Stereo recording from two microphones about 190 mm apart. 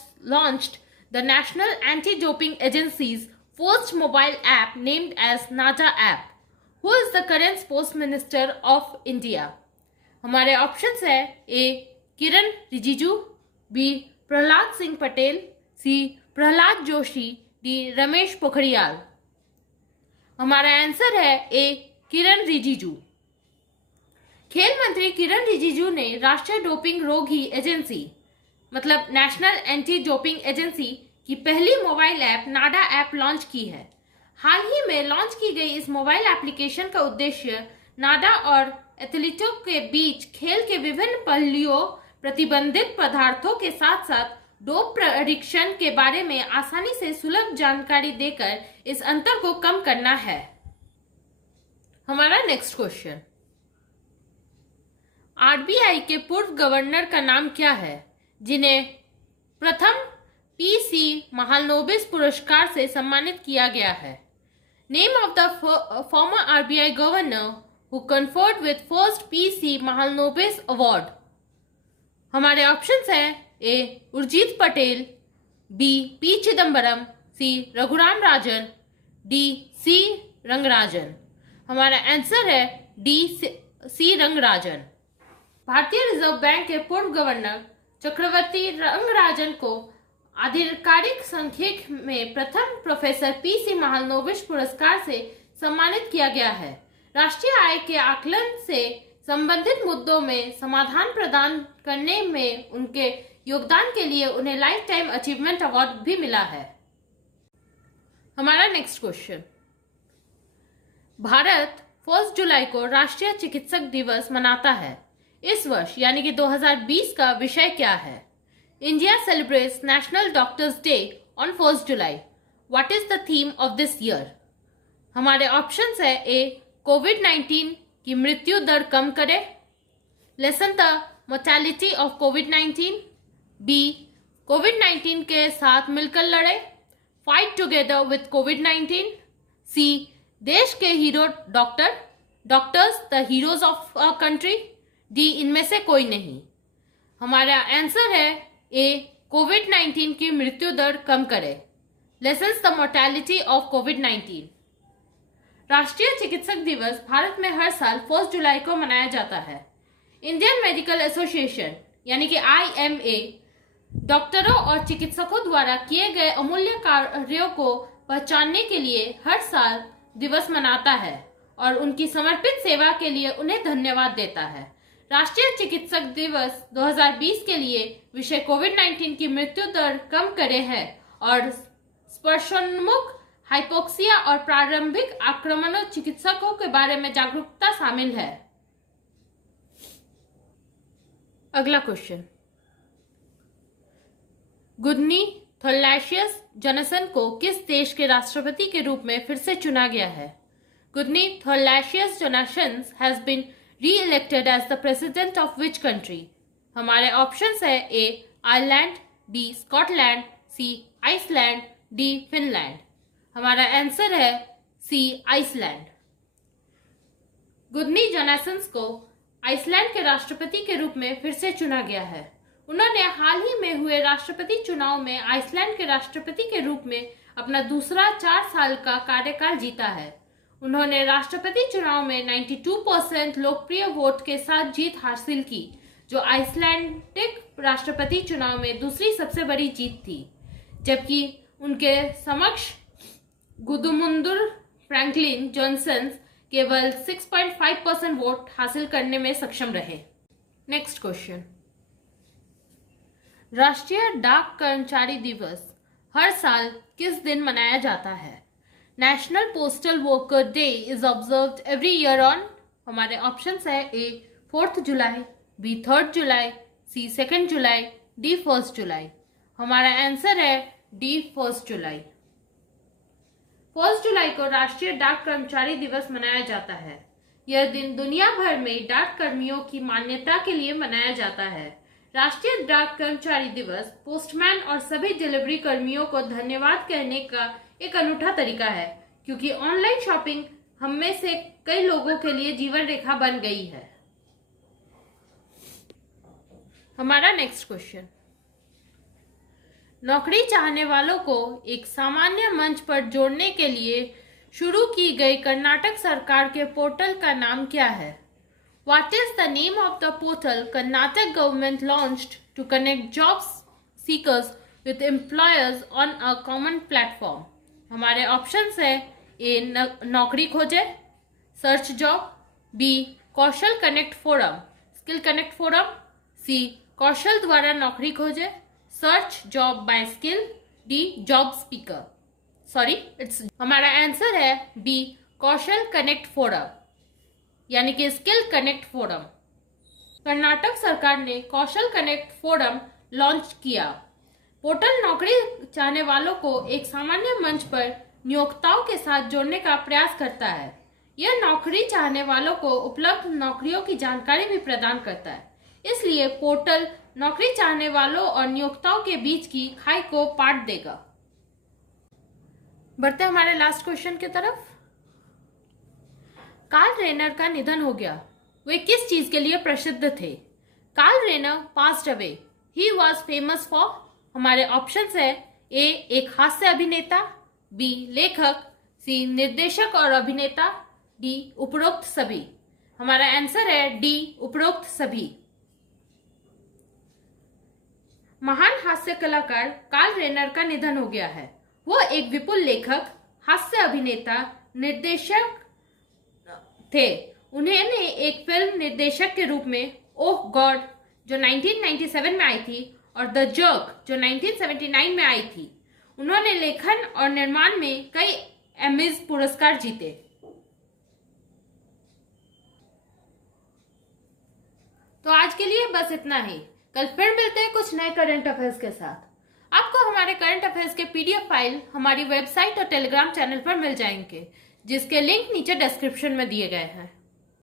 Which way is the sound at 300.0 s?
60° left (ahead or behind).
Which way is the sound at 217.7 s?
55° left (ahead or behind).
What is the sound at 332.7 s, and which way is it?
A woman's voice, 60° left (ahead or behind).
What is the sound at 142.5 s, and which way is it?
A woman's voice, 60° left (ahead or behind).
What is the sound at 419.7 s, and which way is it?
A woman's voice, 55° left (ahead or behind).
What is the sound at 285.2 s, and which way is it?
A woman's voice, 45° left (ahead or behind).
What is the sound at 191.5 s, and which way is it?
A woman's voice, 55° left (ahead or behind).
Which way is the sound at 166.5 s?
55° left (ahead or behind).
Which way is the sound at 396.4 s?
55° left (ahead or behind).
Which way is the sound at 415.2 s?
55° left (ahead or behind).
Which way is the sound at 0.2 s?
55° left (ahead or behind).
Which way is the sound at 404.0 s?
55° left (ahead or behind).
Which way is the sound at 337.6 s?
60° left (ahead or behind).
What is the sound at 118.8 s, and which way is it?
A woman's voice, 60° left (ahead or behind).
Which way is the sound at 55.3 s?
60° left (ahead or behind).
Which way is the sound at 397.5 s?
55° left (ahead or behind).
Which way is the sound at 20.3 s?
60° left (ahead or behind).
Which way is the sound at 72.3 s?
60° left (ahead or behind).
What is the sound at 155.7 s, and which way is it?
A woman's voice, 60° left (ahead or behind).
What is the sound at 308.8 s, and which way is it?
A woman's voice, 60° left (ahead or behind).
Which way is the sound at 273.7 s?
45° left (ahead or behind).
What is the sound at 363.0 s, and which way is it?
A woman's voice, 60° left (ahead or behind).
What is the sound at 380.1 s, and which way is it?
A woman's voice, 60° left (ahead or behind).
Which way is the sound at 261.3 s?
60° left (ahead or behind).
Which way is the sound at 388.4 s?
55° left (ahead or behind).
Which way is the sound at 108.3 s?
60° left (ahead or behind).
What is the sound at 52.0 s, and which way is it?
A woman's voice, 55° left (ahead or behind).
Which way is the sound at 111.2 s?
60° left (ahead or behind).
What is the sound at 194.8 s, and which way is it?
A woman's voice, 60° left (ahead or behind).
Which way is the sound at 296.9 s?
60° left (ahead or behind).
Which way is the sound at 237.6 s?
55° left (ahead or behind).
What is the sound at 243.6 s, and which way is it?
A woman's voice, 55° left (ahead or behind).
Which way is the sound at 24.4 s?
55° left (ahead or behind).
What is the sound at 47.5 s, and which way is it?
A woman's voice, 55° left (ahead or behind).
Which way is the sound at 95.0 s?
55° left (ahead or behind).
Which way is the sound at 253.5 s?
55° left (ahead or behind).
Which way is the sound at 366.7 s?
60° left (ahead or behind).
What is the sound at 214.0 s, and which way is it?
A woman's voice, 55° left (ahead or behind).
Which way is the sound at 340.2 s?
55° left (ahead or behind).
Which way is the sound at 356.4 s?
55° left (ahead or behind).